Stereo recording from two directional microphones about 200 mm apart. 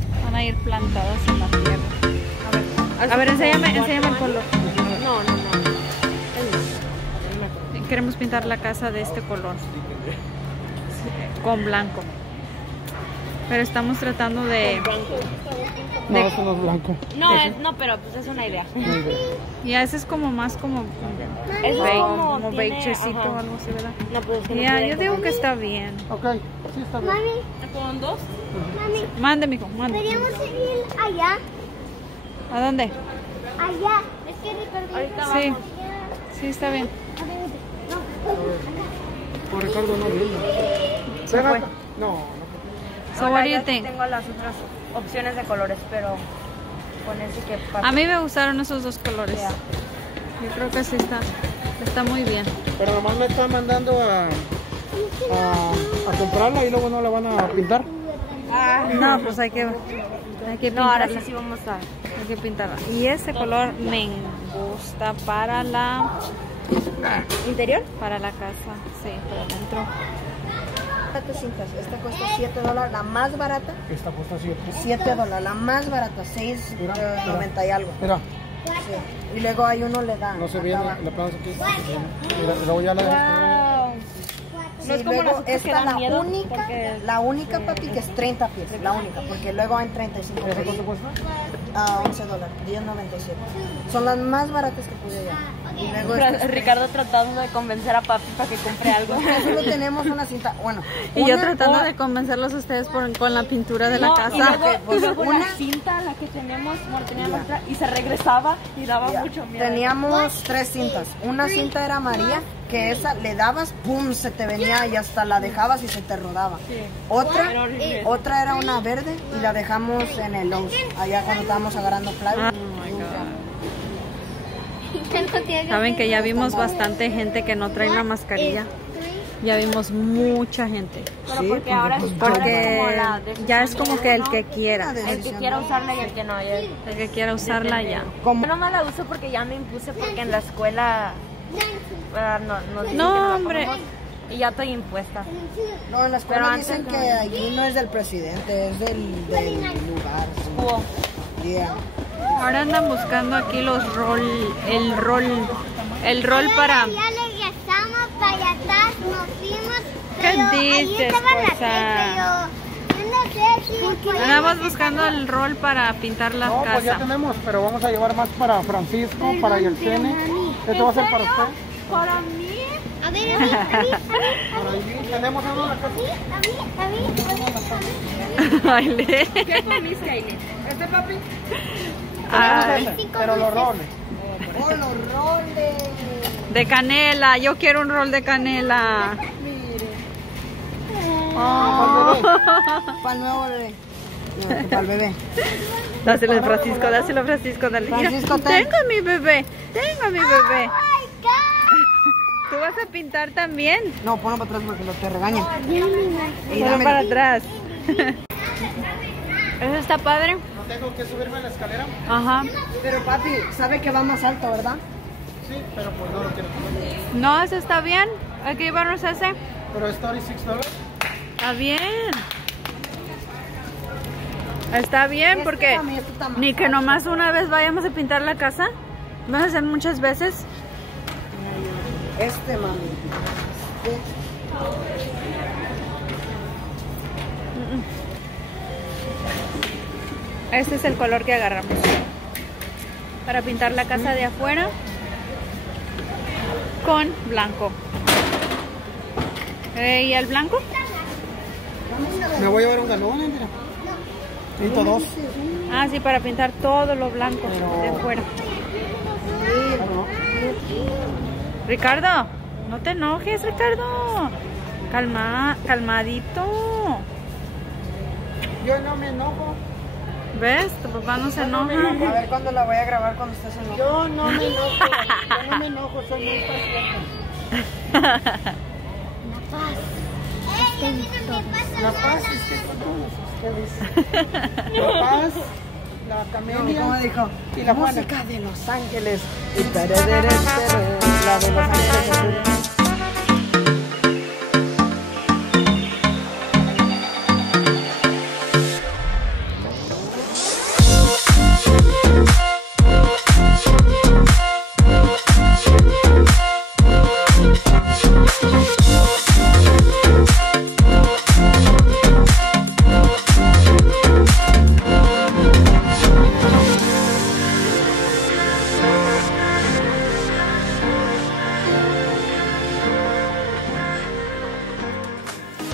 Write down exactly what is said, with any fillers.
Van a ir plantadas en la tierra. A ver, a ver enséñame, enséñame el color. No, no, no. Queremos pintar la casa de este color. Con blanco. Pero estamos tratando de... No, de, eso no es blanco. No, es, no, pero pues es una idea. Una idea. Y ese es como más como... Es como, como beigecito o algo así, ¿verdad? No, pues es que ya, no yo digo que está bien. Ok, sí está bien. Mami. ¿Con dos? Mami. Mande, mijo, mande. ¿Podríamos ir allá? ¿A dónde? Allá. Es que Ricardo... Ahorita sí. Vamos. Sí, está bien. No, Ricardo no viene. ¿Se fue? No. So, what do you think? Tengo las otras opciones de colores, pero con ese que pasa. A mí me gustaron esos dos colores. Yeah. Yo creo que sí está, está muy bien. Pero nomás me están mandando a, a, a comprarla y luego no la van a pintar. Ah, no, pues hay que, hay que pintarla. No, ahora sí, sí vamos a, hay que pintarla. Y ese color me gusta para la interior, para la casa, sí, para adentro. Esta cuesta siete dólares, la más barata. Esta cuesta siete. siete dólares, la más barata, seis noventa y algo. Mira. Sí. Y luego hay uno le da. No se viene, la planta aquí. Y luego ya la wow. Sí, no es como luego esta la única, porque... la única papi que es treinta pies, la única, porque luego hay treinta y cinco. ¿Esa cuánto cuesta? Uh, once dólares, diez noventa y siete. Son las más baratas que pude hallar. Y luego este Ricardo es tratando de convencer a papi para que compre algo. Solo tenemos una cinta, bueno. Y una, yo tratando o... de convencerlos a ustedes por, con la pintura de no, la casa. Y luego, okay, pues, y luego una cinta, la que tenemos, bueno, teníamos yeah. otra, y se regresaba y daba yeah. mucho miedo. Teníamos tres cintas. Una cinta era María, que esa le dabas, pum, se te venía y hasta la dejabas y se te rodaba. Sí. Otra, otra era una verde y la dejamos en el Lowe's, allá cuando estábamos agarrando plywood. Oh my God. Saben que ya vimos bastante gente que no trae la mascarilla. Ya vimos mucha gente. Pero porque ahora es porque ya es como que el que quiera. El que quiera usarla y el que no. El que quiera usarla ya. Yo nomás la uso porque ya me impuse porque en la escuela uh, no, no, no, no hombre. Y ya estoy impuesta. No, en la escuela pero dicen que no. Allí no es del presidente, es del, del lugar. School. Yeah. Ahora andan buscando aquí los rol, el rol, el rol para... Ya regresamos para atrás, nos fuimos, pero ¿qué dices, cosa? Yo no sé si... Andamos buscando el rol para pintar la no, casa. Pues ya tenemos, pero vamos a llevar más para Francisco, para Yelcene. ¿Esto va a ser para usted? Para mí. A ver, a mí, a mí, a mí. ¿Tenemos algo en la casa? A mí, a mí, a mí. ¿Qué comiste, Aileen? ¿Este papi? Ay, pero los roles. Oh, los roles. De canela, yo quiero un rol de canela. Mire. Oh. Para el nuevo bebé. No, para el bebé. Dáselo a Francisco, dáselo a Francisco, dale. Francisco, mira, tengo a mi bebé, tengo a mi bebé. Oh my God. ¿Tú vas a pintar también? No, ponlo para atrás porque lo te regañan. Ponlo para atrás. ¿Eso está padre? ¿No tengo que subirme a la escalera? Ajá. Pero papi, sabe que va más alto, ¿verdad? Sí, pero pues no lo quiero poner. No, eso está bien. Hay que llevarnos ese. Pero es treinta y seis dólares. Está bien. Está bien porque ni que nomás una vez vayamos a pintar la casa. Vamos a hacer muchas veces. Este, mami. Este es el color que agarramos para pintar la casa de afuera con blanco. ¿Y el blanco? Me voy a llevar un galón, mira. Pinto dos. Ah, sí, para pintar todo lo blanco Pero... de afuera. Ricardo, no te enojes, Ricardo. Calma, calmadito. Yo no me enojo. ¿Ves? Tu papá no se enoja. No a ver cuándo la voy a grabar cuando estés enojado. Yo no me enojo. Yo no me enojo, soy muy paciente. La paz. La paz es que con todos ustedes. La paz, la camelia. ¿Cómo dijo? Y la música de Los Ángeles. La de Los Ángeles.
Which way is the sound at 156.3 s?
25° right (ahead or behind).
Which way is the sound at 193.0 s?
25° left (ahead or behind).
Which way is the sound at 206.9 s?
Centre (ahead or behind).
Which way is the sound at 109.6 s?
5° right (ahead or behind).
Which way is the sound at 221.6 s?
Centre (ahead or behind).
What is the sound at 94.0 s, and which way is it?
Speech, 5° left (ahead or behind).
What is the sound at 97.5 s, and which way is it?
Speech, 10° left (ahead or behind).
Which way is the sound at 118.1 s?
Centre (ahead or behind).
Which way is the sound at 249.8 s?
5° left (ahead or behind).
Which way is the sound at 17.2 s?
35° left (ahead or behind).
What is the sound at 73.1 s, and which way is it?
Speech, 5° left (ahead or behind).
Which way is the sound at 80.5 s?
25° left (ahead or behind).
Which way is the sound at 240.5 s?
5° left (ahead or behind).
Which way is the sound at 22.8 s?
30° left (ahead or behind).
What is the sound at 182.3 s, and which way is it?
Speech, 5° left (ahead or behind).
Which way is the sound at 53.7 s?
55° right (ahead or behind).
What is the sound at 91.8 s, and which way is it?
Speech, 5° left (ahead or behind).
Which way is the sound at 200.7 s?
20° left (ahead or behind).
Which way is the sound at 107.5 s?
15° left (ahead or behind).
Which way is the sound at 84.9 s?
35° left (ahead or behind).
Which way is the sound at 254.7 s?
40° left (ahead or behind).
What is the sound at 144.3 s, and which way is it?
A woman's voice, 10° right (ahead or behind).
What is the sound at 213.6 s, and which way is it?
Speech, 55° right (ahead or behind).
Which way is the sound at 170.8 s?
20° right (ahead or behind).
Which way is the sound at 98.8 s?
40° left (ahead or behind).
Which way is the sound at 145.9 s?
40° left (ahead or behind).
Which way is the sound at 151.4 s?
35° left (ahead or behind).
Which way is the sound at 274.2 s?
5° left (ahead or behind).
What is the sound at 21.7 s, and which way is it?
Speech, 40° left (ahead or behind).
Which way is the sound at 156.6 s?
5° right (ahead or behind).